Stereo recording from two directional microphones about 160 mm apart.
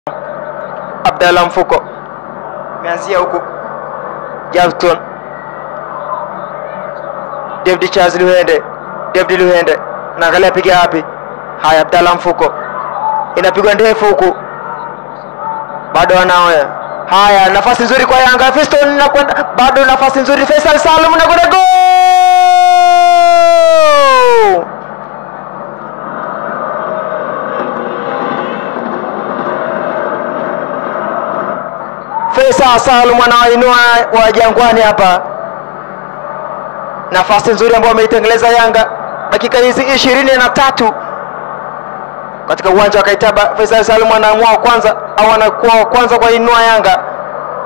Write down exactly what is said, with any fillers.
Abdallah Mfuko meanzia huko Javton David Charles Luhende David Luhende naangalia piga wapi haya Abdallah Mfuko inapigwa ndefu huko bado anaoya haya nafasi nzuri kwa Yanga Fiston na kwenda bado nafasi nzuri Faisal Salum na kwenda goal Faisal Salum anainua wa Jangwani hapa nafasi nzuri ambayo ameitengeleza Yanga dakika hizi ishirini na tatu katika uwanja wa Kaitaba. Faisal Salum anaamua kwanza au anakuwa kwanza kwa inua Yanga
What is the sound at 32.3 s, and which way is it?
A man's voice, 20° left (ahead or behind).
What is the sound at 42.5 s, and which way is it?
A man's voice, 30° left (ahead or behind).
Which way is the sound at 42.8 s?
15° left (ahead or behind).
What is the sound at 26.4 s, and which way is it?
Vehicle, 20° left (ahead or behind).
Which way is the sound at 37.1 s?
10° left (ahead or behind).